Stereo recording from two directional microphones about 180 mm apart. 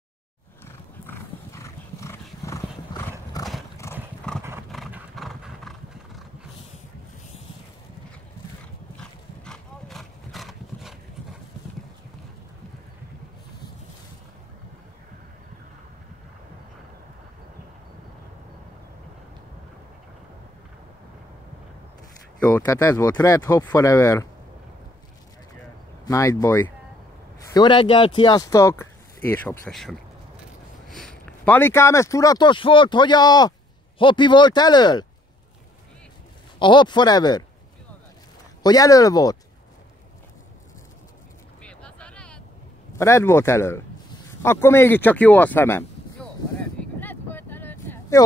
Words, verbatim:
Jó, tehát ez volt Red Hop Forever, Nightboy. Jó reggelt, sziasztok! És Obsession. Palikám, ez tudatos volt, hogy a Hopi volt elől? A Hop Forever. Hogy elől volt? A Red volt elől. Akkor mégiscsak jó a szemem. Jó, a Red. Red volt elől.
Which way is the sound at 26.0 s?
20° left (ahead or behind).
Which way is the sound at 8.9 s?
5° left (ahead or behind).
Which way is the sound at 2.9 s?
25° left (ahead or behind).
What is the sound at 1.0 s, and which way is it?
Horse, 15° left (ahead or behind).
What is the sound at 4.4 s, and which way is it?
Horse, 15° right (ahead or behind).